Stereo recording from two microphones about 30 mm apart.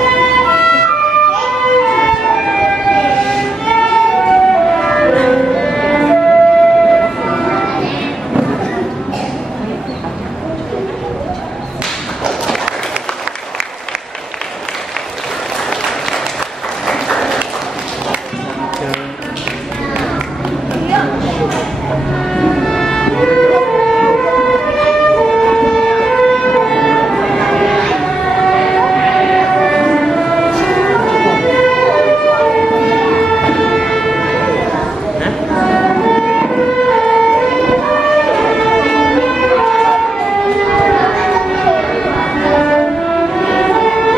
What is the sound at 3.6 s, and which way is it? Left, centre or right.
Music, left.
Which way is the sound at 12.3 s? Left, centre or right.
Centre.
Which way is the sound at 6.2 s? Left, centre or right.
Centre.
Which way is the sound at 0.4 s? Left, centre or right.
Centre.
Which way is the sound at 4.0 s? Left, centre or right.
Centre.